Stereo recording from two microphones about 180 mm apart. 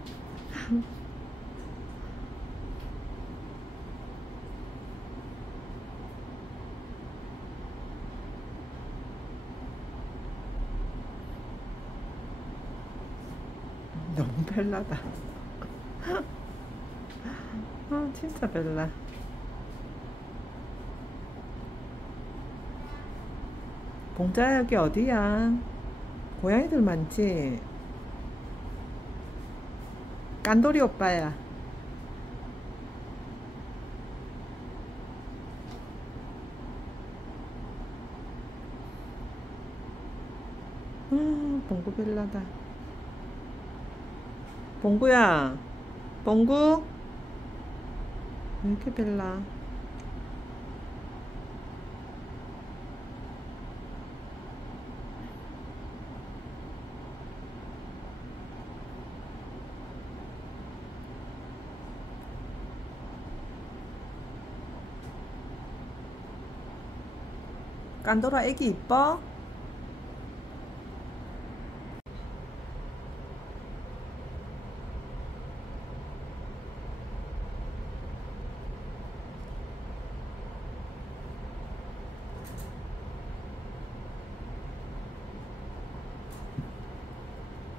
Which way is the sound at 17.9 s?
5° left (ahead or behind).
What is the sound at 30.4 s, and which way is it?
A woman's voice, 5° left (ahead or behind).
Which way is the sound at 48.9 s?
Centre (ahead or behind).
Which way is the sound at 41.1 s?
5° left (ahead or behind).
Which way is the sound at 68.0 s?
15° left (ahead or behind).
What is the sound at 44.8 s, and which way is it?
A woman's voice, 5° left (ahead or behind).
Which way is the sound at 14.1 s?
5° left (ahead or behind).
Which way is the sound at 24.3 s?
10° left (ahead or behind).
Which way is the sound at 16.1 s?
5° left (ahead or behind).